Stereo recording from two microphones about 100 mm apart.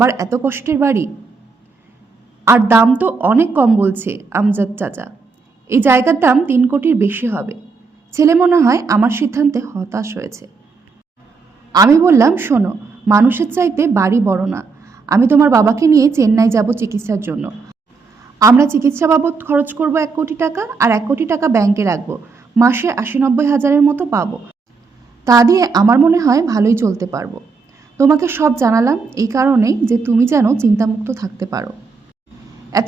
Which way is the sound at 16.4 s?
25° right (ahead or behind).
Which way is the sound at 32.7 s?
40° right (ahead or behind).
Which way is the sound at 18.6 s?
25° right (ahead or behind).